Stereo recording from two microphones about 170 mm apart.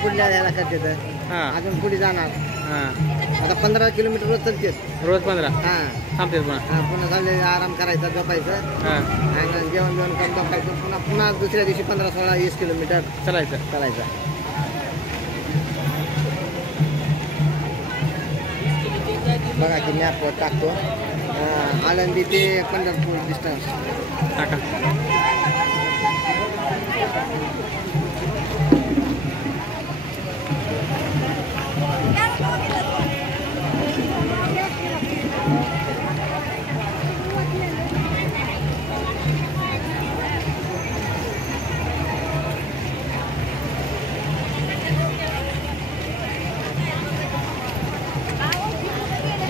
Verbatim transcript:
पुढल्या द्यायला करते हां अजून पुढे जाणार हां आता पंधरा किलोमीटर रोज चालते रोज पंधरा हां थांबते पुन्हा हां पुन्हा चालले आराम करायचा झोपायचं हां आणि जेवण जेवण करून झोपायचं पुन्हा पुन्हा दुसऱ्या दिवशी पंधरा सोळा वीस किलोमीटर चालायचं चालायचं बघा की मॅपवर टाकतो आळंदी ते पंढरपूर डिस्टन्स टाका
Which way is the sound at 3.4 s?
70° right (ahead or behind).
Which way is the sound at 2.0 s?
65° right (ahead or behind).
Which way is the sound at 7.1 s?
70° right (ahead or behind).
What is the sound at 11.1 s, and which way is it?
Speech, 65° right (ahead or behind).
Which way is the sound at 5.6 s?
65° right (ahead or behind).